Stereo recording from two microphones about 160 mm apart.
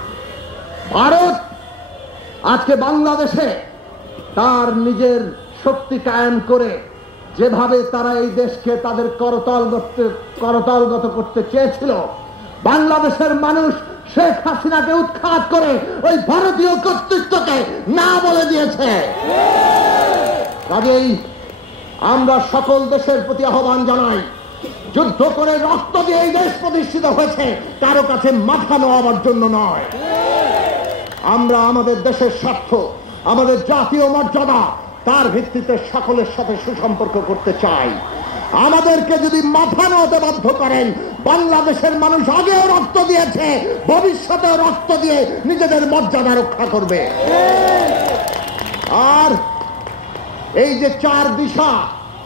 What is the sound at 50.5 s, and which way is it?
Speech, 55° left (ahead or behind).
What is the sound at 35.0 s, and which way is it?
A man's voice, 55° left (ahead or behind).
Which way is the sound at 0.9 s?
35° left (ahead or behind).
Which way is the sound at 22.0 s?
40° left (ahead or behind).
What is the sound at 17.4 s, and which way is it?
A man's voice, 40° left (ahead or behind).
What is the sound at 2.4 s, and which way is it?
A man's voice, 35° left (ahead or behind).